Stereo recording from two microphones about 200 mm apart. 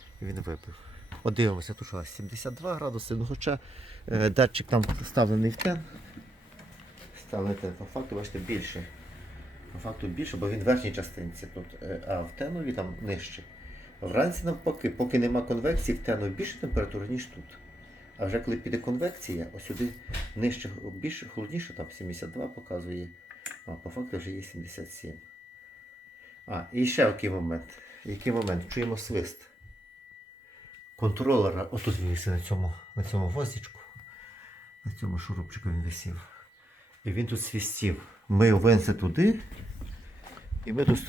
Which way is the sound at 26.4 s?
10° right (ahead or behind).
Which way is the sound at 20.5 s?
10° right (ahead or behind).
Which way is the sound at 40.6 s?
10° right (ahead or behind).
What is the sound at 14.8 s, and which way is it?
Speech, 10° right (ahead or behind).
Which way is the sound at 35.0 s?
10° right (ahead or behind).